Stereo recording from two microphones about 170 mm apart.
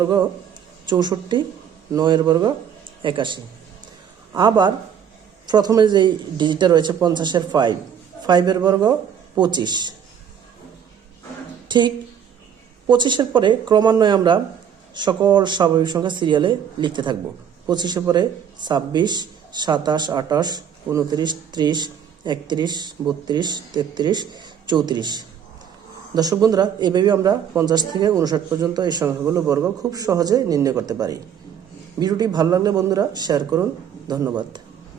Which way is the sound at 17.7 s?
25° right (ahead or behind).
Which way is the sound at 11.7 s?
25° right (ahead or behind).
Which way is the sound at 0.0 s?
20° right (ahead or behind).